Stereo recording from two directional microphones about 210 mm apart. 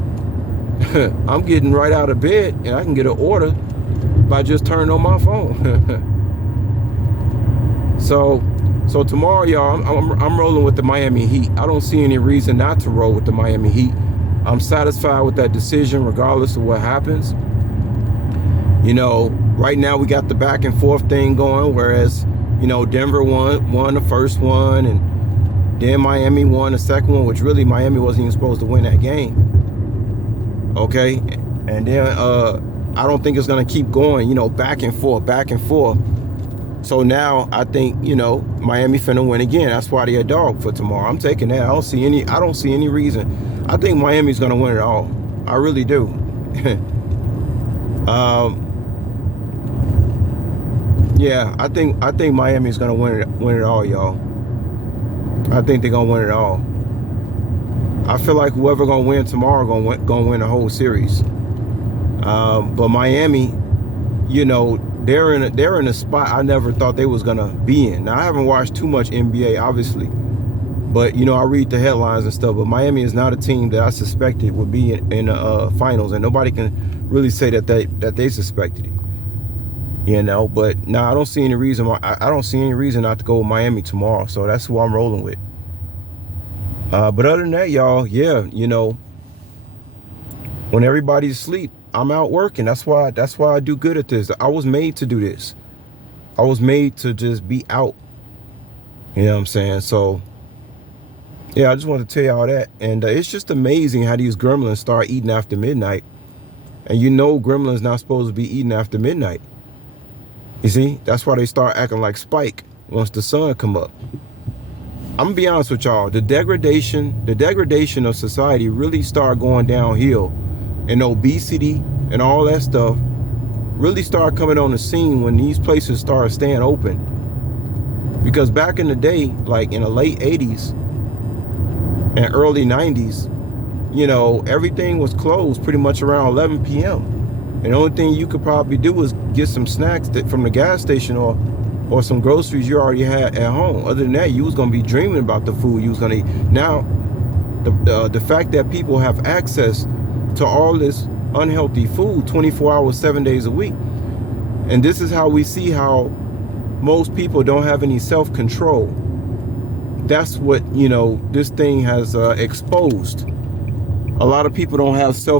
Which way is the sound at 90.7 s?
55° right (ahead or behind).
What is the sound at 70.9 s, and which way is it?
Speech, 55° right (ahead or behind).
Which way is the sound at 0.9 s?
50° right (ahead or behind).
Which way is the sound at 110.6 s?
55° right (ahead or behind).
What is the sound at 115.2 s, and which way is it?
Speech, 55° right (ahead or behind).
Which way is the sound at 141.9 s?
50° right (ahead or behind).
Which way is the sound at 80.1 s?
55° right (ahead or behind).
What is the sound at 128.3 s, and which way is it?
Speech, 50° right (ahead or behind).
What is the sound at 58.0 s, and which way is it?
Speech, 55° right (ahead or behind).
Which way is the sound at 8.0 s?
50° right (ahead or behind).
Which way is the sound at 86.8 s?
55° right (ahead or behind).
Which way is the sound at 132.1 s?
50° right (ahead or behind).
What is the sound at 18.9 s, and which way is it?
Speech, 50° right (ahead or behind).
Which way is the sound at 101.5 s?
50° right (ahead or behind).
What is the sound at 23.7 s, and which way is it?
Speech, 55° right (ahead or behind).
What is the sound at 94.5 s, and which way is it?
Speech, 50° right (ahead or behind).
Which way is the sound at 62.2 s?
55° right (ahead or behind).